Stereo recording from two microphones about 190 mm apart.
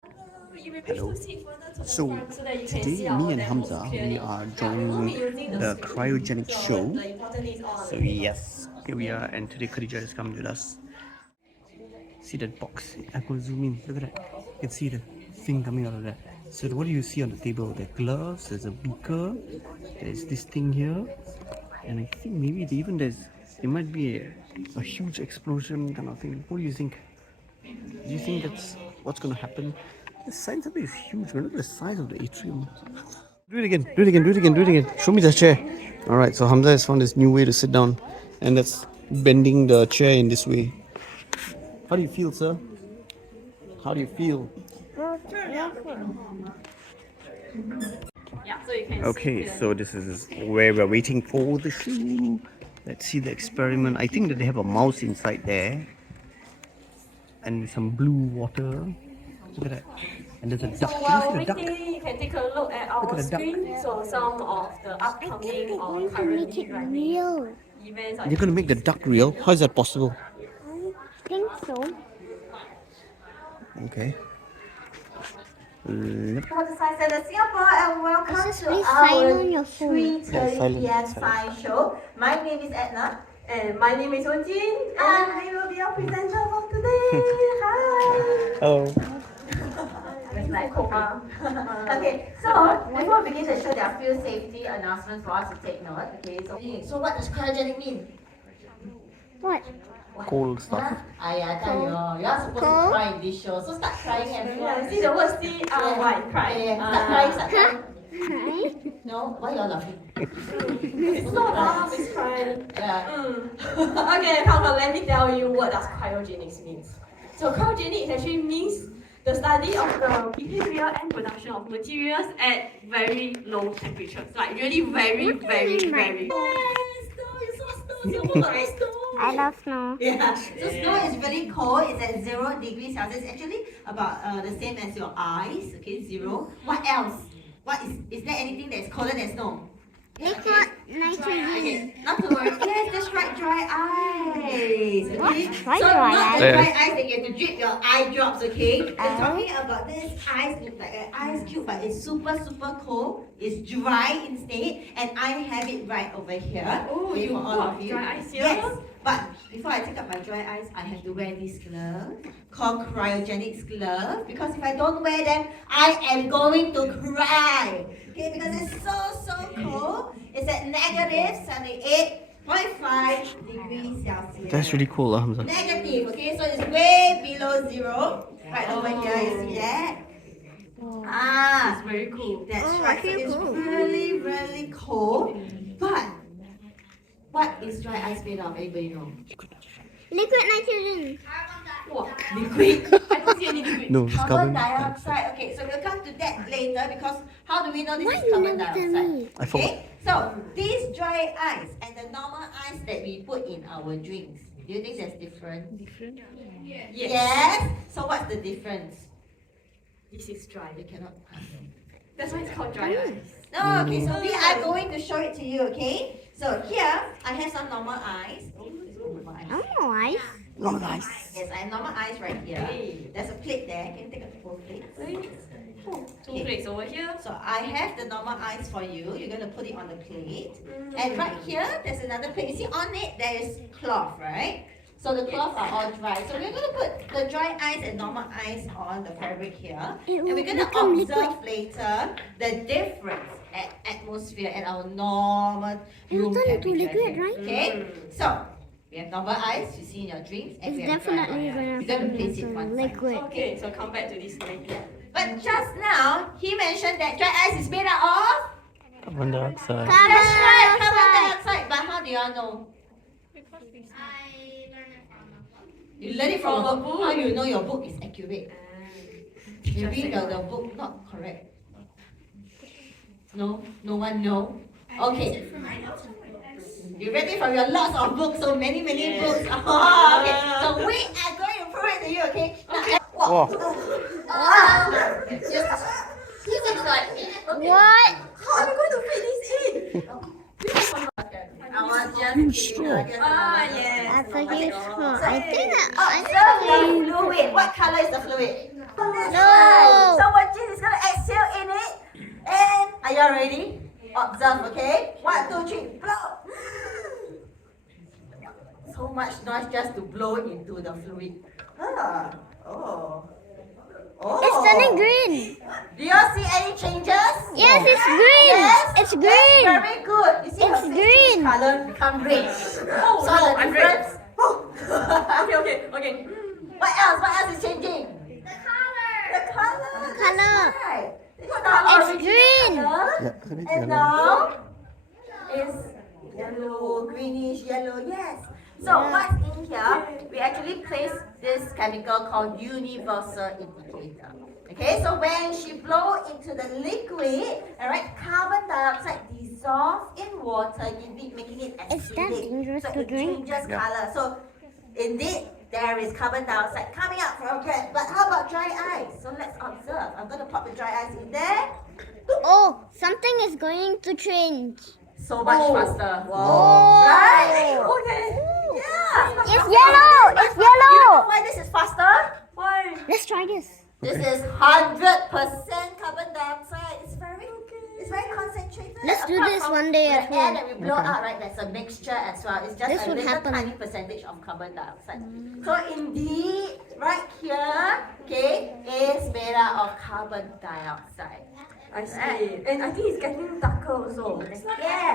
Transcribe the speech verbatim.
Hello. So today me and Hamza we are joining the cryogenic show. So yes, here we are, and today Khadija has come with us. See that box? I go zoom in. Look at that. You can see the thing coming out of that. So what do you see on the table? There are gloves. There's a beaker. There's this thing here, and I think maybe even there's there might be a, a huge explosion kind of thing. What do you think? Do you think that's what's going to happen? The size of it is huge. Look at the size of the atrium. Do it again. Do it again. Do it again. Do it again. Show me the chair. All right. So Hamza has found this new way to sit down, and that's bending the chair in this way. How do you feel, sir? How do you feel? Okay, so this is where we're waiting for the show. Let's see the experiment. I think that they have a mouse inside there, and some blue water. Look at that. And there's a duck. So while waiting, you can take a look at our screen. So some of the upcoming or currently running events. You're going to make the duck real? How is that possible? I think so. Okay. Yep. For the Science Center Singapore, and welcome to our three thirty p m science show. My name is Edna. And my name is Ojin. And I will be your presenter for today. Hi. Oh. Like Koma. Okay, so before we begin the show, there are a few safety announcements for us to take note. Okay, so, so what does cryogenic mean? What? What? Cold stuff. I uh, tell you, you are supposed Cold? to cry in this show. So start crying and yeah, see the word C R Y, cry. Yeah, yeah. Start uh, crying, start crying. Cry? No? Why you all laughing? It's so loud, it's crying. Yeah. Mm. Okay, come on, let me tell you what does cryogenics means. So cryogenics actually means the study of the behavior and production of materials at very low temperatures. Like really very, very, very. I love snow. Yeah, so snow is very cold. It's at zero degrees Celsius. Actually, about uh, the same as your eyes. Okay, zero. What else? What is? Is there anything that's colder than snow? Liquid nitrogen. Okay, not to worry. Yes, that's right, dry ice. Okay, what? So dry not the dry ice that you have to drip your eye drops. Okay, we're uh, talking about this ice, like an ice cube, but it's super, super cold. It's dry instead, and I have it right over here. Oh, you for all of you. Dry ice here? Yes. But before I take up my dry ice, I have to wear this glove called cryogenics glove, because if I don't wear them, I am going to cry. Okay, because it's so, so cold. It's at negative seventy-eight point five degrees Celsius. That's really cool, Hamza. Negative, okay, so it's way below zero. Right over oh. here, you see that? Oh. Ah, it's very cool. That's oh, right. So it's cool. really, really cold. But what is dry ice made of? Anybody know? Liquid nitrogen. What? Liquid? I don't see any liquid. No, it's carbon dioxide. Okay, so we'll come to that later, because how do we know this Why is carbon dioxide? Okay, so this dry ice and the normal ice that we put in our drinks, do you think there's different? Different? Yes. Yes. So what's the difference? This is dry. You cannot. That's why it's called dry ice. No, okay. So we are going to show it to you. Okay. So here I have some normal ice. Oh, normal ice. Normal ice. Normal ice. Yes, I have normal ice right here. There's a plate there. Can you take a both plates? Oh, two okay. plates over here. So I have the normal ice for you. You're going to put it on the plate. Mm. And right here, there's another plate. You see on it, there is cloth, right? So the cloth yes. are all dry. So we're going to put the dry ice and normal ice on the fabric here. It and we're going to observe liquid. later the difference at atmosphere at our normal room temperature. Liquid, right? Okay, mm. so we have normal ice you see in your drinks. And it's we have definitely dry ice. We're going to place it one liquid. Side. Okay, so come back to this slide. Yeah. But just now, he mentioned that dry ice is made out of carbon dioxide. Carbon That's right, carbon dioxide. But how do you all know? Because we I learned it from a book. You learn it from, from a book? How you know your book is accurate? Um, Maybe the, the book not correct. No? No one know? Okay. You read it from your lots of books, so many, many yes. books. Oh, okay. So we are going to prove it to you, okay? okay. Now, oh. This is like okay. What? How are we going to fit this in? I want just kidding. Ah, yes. I forget. I think I think the fluid. What color is the fluid? No. So what Jin is going to exhale in it. And are you all ready? Observe, okay? One, two, three, blow. So much noise just to blow into the fluid. Ah. Oh. Oh. It's turning green. Do you see any changes? Yes, it's green. Yes, it's green. Yes, very good. You see it's how green. Color become green. Oh, so no, I'm red. Oh. okay, okay, okay. What else? What else is changing? The color. The color. The color. Right. It's, it's green. Color. And now it's yellow, greenish, yellow. Yes. So yeah. what's in here? We actually place this chemical called universal indicator. Okay, so when she blows into the liquid, alright, carbon dioxide dissolves in water, making it acidic. So it changes yeah. color. So indeed, there is carbon dioxide coming out from our breath. But how about dry ice? So let's observe. I'm going to pop the dry ice in there. Oh, something is going to change. So much oh. faster. Wow. Oh. Right? Okay. Yeah. It's, it's yellow. It's yellow. You know why this is faster? Why? Let's try this. This is one hundred percent carbon dioxide. It's very it's very concentrated. Let's do this one day at home. The air that we blow okay. out, right? There's a mixture as well. It's just this a little happen. tiny percentage of carbon dioxide. Mm. So indeed, right here, okay, is made out of carbon dioxide. I see. Right. And I think it's getting darker also. Yeah.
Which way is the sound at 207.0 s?
5° right (ahead or behind).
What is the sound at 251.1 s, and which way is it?
A woman's voice, 60° right (ahead or behind).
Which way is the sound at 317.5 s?
65° right (ahead or behind).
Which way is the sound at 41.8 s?
35° right (ahead or behind).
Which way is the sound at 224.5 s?
15° left (ahead or behind).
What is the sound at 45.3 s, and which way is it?
A woman's voice, 80° left.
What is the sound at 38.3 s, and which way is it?
Speech, 35° right (ahead or behind).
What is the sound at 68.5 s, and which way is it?
A woman's voice, 20° right (ahead or behind).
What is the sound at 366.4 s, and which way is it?
A child's voice, 70° right (ahead or behind).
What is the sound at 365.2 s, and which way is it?
A woman's voice, centre (ahead or behind).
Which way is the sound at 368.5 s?
70° right (ahead or behind).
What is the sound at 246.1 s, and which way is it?
A woman's voice, 60° right (ahead or behind).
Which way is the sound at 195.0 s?
5° left (ahead or behind).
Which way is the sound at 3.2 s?
30° right (ahead or behind).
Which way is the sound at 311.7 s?
Centre (ahead or behind).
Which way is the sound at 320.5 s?
75° right (ahead or behind).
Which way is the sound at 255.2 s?
Centre (ahead or behind).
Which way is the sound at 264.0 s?
65° right (ahead or behind).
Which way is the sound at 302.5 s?
5° right (ahead or behind).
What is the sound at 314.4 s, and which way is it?
Speech, 55° right (ahead or behind).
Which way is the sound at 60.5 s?
10° left (ahead or behind).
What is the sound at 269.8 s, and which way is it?
A woman's voice, centre (ahead or behind).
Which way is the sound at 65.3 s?
30° right (ahead or behind).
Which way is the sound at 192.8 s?
25° right (ahead or behind).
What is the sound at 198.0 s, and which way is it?
A woman's voice, 60° right (ahead or behind).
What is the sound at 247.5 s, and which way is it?
A woman's voice, centre (ahead or behind).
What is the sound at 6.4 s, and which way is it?
A woman's voice, 35° right (ahead or behind).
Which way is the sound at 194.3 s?
5° left (ahead or behind).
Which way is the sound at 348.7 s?
5° left (ahead or behind).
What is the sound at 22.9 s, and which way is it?
Speech, 10° left (ahead or behind).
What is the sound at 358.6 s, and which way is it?
A child's voice, 15° left (ahead or behind).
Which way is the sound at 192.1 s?
10° right (ahead or behind).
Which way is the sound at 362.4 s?
70° right (ahead or behind).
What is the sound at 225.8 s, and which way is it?
A woman's voice, centre (ahead or behind).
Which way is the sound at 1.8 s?
20° right (ahead or behind).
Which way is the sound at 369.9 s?
5° left (ahead or behind).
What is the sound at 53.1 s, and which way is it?
A woman's voice, 5° left (ahead or behind).